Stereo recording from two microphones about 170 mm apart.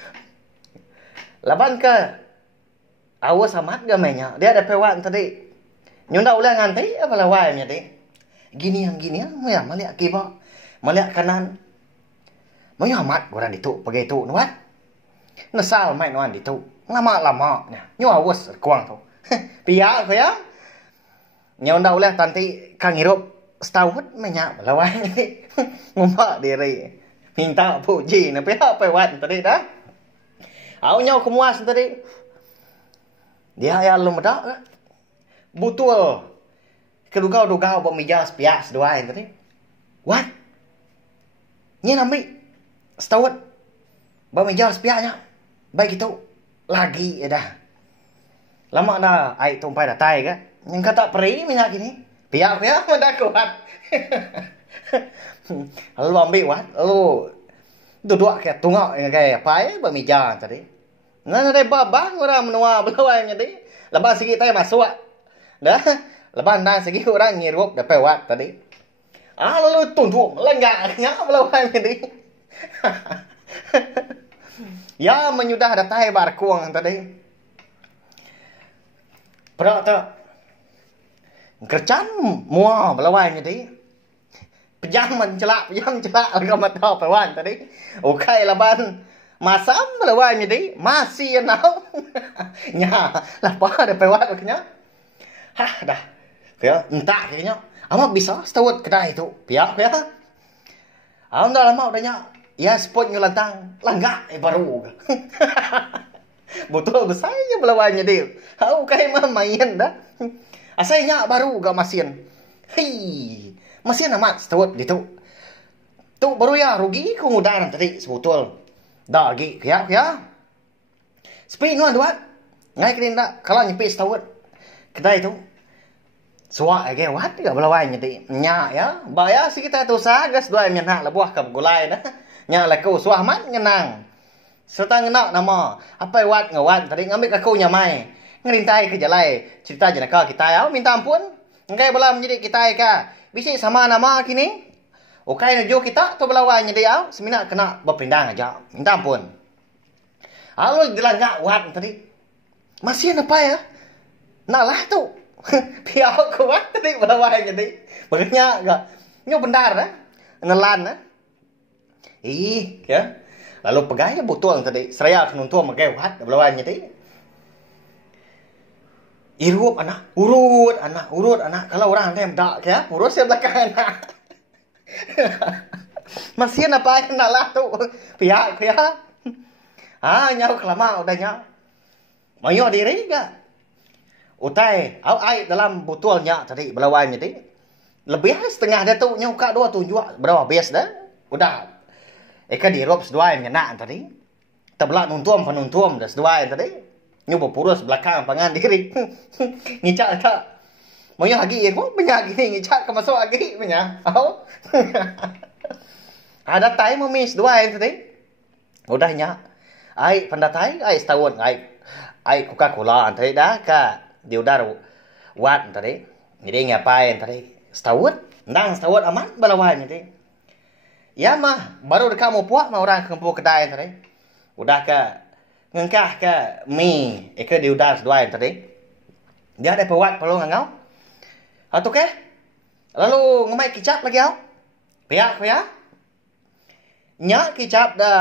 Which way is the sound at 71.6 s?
20° right (ahead or behind).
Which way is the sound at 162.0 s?
25° right (ahead or behind).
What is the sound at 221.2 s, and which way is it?
Speech, 35° right (ahead or behind).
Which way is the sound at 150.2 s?
30° right (ahead or behind).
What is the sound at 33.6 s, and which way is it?
Speech, 25° right (ahead or behind).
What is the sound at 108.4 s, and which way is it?
Speech, 35° right (ahead or behind).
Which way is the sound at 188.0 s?
35° right (ahead or behind).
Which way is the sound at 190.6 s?
20° right (ahead or behind).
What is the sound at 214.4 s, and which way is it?
Speech, 30° right (ahead or behind).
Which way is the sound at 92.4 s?
35° right (ahead or behind).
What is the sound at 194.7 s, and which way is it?
Speech, 30° right (ahead or behind).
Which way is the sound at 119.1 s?
30° right (ahead or behind).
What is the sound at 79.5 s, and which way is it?
Speech, 40° right (ahead or behind).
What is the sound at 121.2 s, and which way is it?
Speech, 35° right (ahead or behind).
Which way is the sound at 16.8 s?
20° right (ahead or behind).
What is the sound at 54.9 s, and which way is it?
A man's voice, 30° right (ahead or behind).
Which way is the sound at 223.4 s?
25° right (ahead or behind).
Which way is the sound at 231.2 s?
30° right (ahead or behind).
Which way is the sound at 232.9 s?
30° right (ahead or behind).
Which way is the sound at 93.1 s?
20° right (ahead or behind).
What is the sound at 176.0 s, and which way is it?
Speech, centre (ahead or behind).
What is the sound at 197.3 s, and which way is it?
Speech, 35° right (ahead or behind).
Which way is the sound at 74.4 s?
35° right (ahead or behind).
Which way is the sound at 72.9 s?
35° right (ahead or behind).